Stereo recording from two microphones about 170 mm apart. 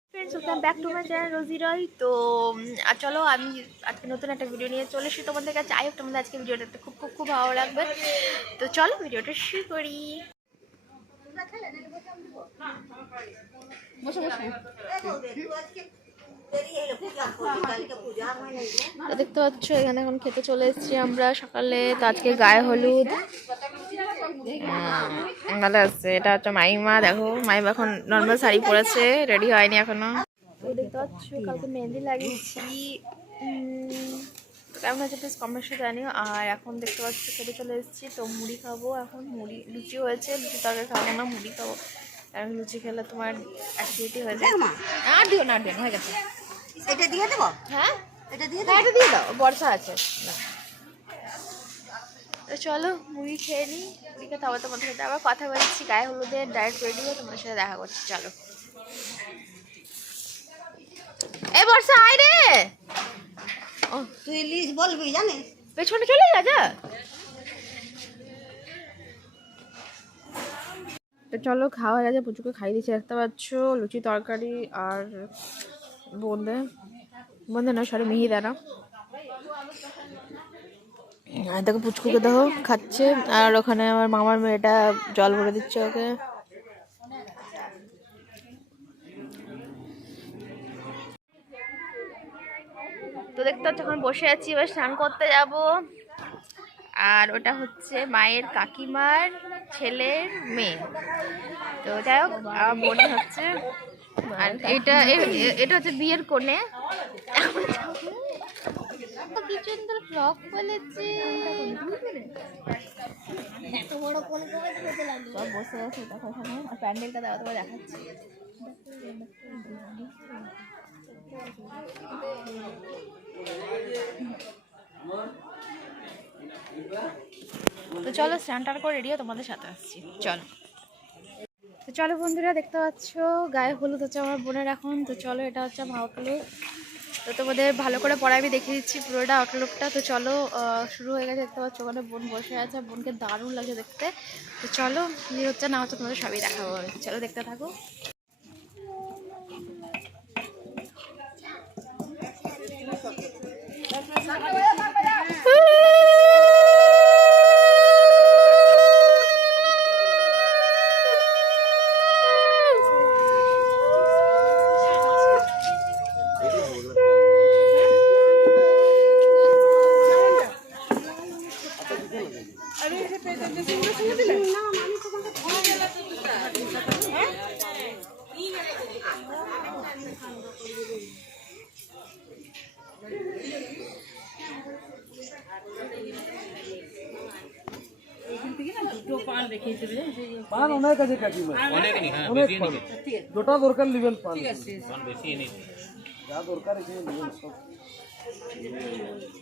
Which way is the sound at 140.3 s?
15° right (ahead or behind).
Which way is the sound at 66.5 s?
5° left (ahead or behind).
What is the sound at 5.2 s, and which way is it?
Speech, 15° right (ahead or behind).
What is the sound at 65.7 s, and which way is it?
Speech, 5° left (ahead or behind).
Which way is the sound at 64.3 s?
55° left (ahead or behind).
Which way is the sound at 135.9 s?
25° right (ahead or behind).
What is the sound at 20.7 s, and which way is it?
A woman's voice, 20° right (ahead or behind).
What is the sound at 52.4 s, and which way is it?
Speech, centre (ahead or behind).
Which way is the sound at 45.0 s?
35° right (ahead or behind).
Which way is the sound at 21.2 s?
5° right (ahead or behind).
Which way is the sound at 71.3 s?
5° right (ahead or behind).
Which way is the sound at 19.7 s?
45° right (ahead or behind).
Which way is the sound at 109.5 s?
35° right (ahead or behind).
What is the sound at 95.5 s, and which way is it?
A woman's voice, 10° right (ahead or behind).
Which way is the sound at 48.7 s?
25° right (ahead or behind).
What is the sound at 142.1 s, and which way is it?
Speech, 40° right (ahead or behind).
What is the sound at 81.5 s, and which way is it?
Speech, 10° left (ahead or behind).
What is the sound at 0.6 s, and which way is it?
A woman's voice, centre (ahead or behind).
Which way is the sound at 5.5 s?
5° right (ahead or behind).